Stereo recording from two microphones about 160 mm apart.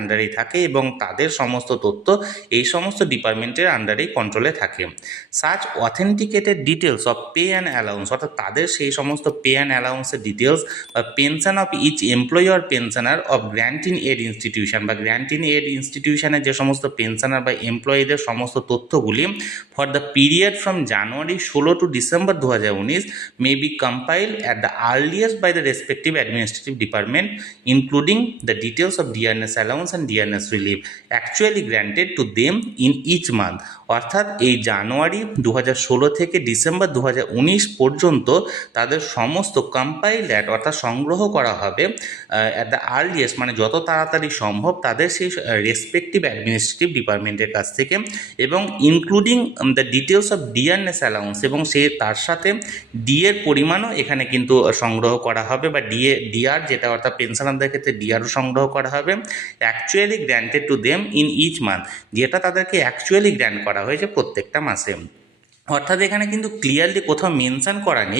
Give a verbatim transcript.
আন্ডারেই থাকে এবং তাদের সমস্ত তথ্য এই সমস্ত ডিপার্টমেন্টের আন্ডারেই কন্ট্রোলে থাকে। Such authenticated details of pay and allowance, অর্থাৎ তাদের সেই সমস্ত পে অ্যান্ড অ্যালাউন্সের ডিটেলস বা pension of each employee or pensioner of granting add institution বা গ্র্যান্টিং এড ইনস্টিটিউশনের যে সমস্ত পেনশনার বা এমপ্লয়ীদের সমস্ত তথ্যগুলি ফর দ্য পিরিয়ড ফ্রম জানুয়ারি ষোলো টু ডিসেম্বর দু হাজার উনিশ may be compiled at the earliest by the respective administrative department including the details of DRS allowance and DRS relief actually granted to them in each month. অর্থাৎ এই জানুয়ারি দু হাজার ষোলো থেকে ডিসেম্বর দু হাজার উনিশ পর্যন্ত তাদের সমস্ত কম্পাইল অ্যাট অর্থাৎ সংগ্রহ করা হবে অ্যাট দ্য আর্লিয়েস্ট মানে যত তাড়াতাড়ি সম্ভব তাদের সেই রেসপেক্টিভ অ্যাডমিনিস্ট্রেটিভ ডিপার্টমেন্টের কাছ থেকে এবং including the details of DRS allowance এবং সে তার সাথে ডিএর পরিমাণও এখানে কিন্তু সংগ্রহ করা হবে বা ডিএ ডিআর যেটা অর্থাৎ পেনশনারদের ক্ষেত্রে ডিআরও সংগ্রহ করা হবে actually granted to them in each month, যেটা তাদেরকে অ্যাকচুয়ালি গ্র্যান্ট করা হয়েছে প্রত্যেকটা মাসে। অর্থাৎ এখানে কিন্তু ক্লিয়ারলি কোথাও মেনশন করা নেই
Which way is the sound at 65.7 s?
20° right (ahead or behind).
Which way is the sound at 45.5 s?
15° right (ahead or behind).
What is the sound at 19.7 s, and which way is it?
Mantra, 15° right (ahead or behind).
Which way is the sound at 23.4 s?
20° right (ahead or behind).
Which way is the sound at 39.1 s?
5° right (ahead or behind).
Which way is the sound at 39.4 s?
25° right (ahead or behind).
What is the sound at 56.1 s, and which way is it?
Speech, 25° right (ahead or behind).